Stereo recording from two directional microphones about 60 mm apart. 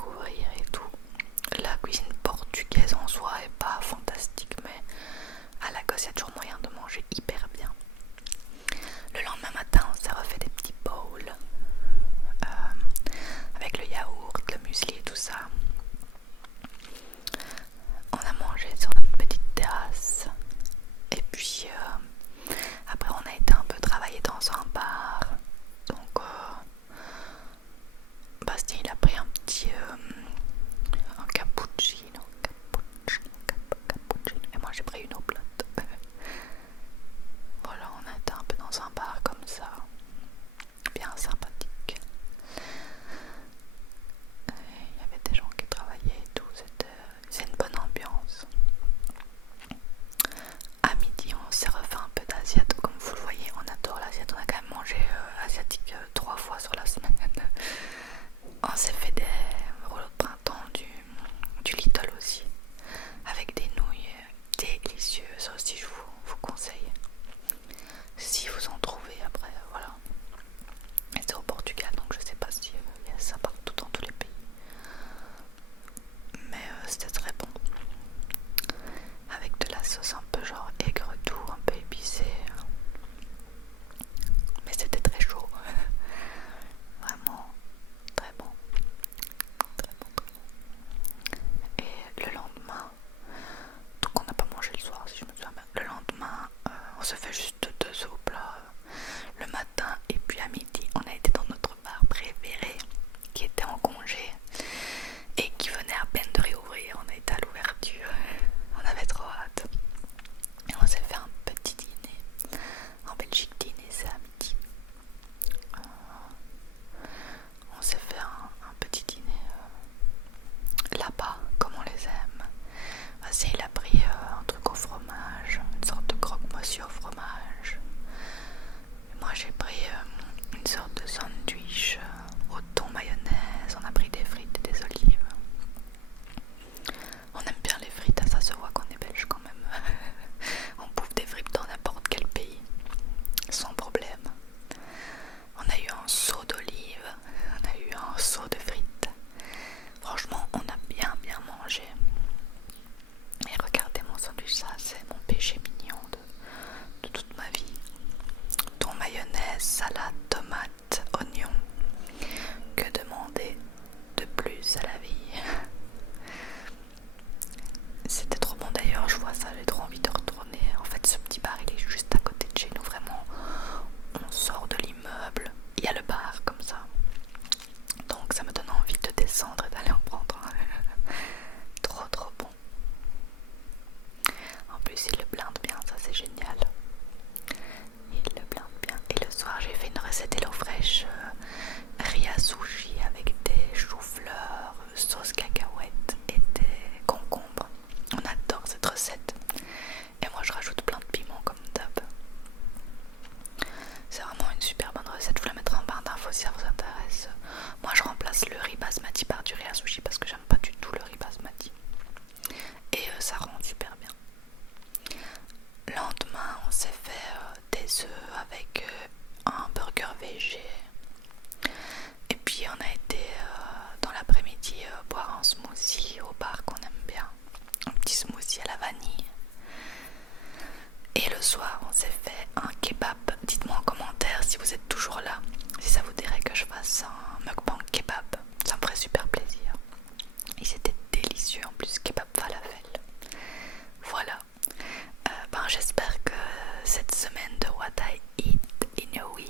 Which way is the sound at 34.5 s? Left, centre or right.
Centre.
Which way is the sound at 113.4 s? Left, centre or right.
Right.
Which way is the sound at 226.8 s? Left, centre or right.
Centre.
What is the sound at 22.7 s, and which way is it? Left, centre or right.
Whispering, right.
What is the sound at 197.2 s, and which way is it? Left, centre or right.
Whispering, right.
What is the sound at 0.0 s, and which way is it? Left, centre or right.
Whispering, right.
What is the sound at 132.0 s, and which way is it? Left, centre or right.
Whispering, centre.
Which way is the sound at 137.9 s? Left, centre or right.
Centre.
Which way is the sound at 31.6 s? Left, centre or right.
Right.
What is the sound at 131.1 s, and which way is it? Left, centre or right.
Whispering, left.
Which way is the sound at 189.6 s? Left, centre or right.
Left.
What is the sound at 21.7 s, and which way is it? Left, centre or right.
Whispering, right.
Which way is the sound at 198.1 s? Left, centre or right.
Centre.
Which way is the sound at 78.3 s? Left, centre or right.
Right.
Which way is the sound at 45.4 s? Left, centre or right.
Right.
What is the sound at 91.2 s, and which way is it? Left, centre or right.
Whispering, left.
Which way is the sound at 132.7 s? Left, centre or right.
Centre.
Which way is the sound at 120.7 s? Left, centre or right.
Centre.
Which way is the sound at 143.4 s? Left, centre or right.
Centre.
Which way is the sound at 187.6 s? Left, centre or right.
Left.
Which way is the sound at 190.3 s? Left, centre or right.
Centre.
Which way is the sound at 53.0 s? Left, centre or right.
Right.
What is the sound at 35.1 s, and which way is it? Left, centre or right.
Whispering, right.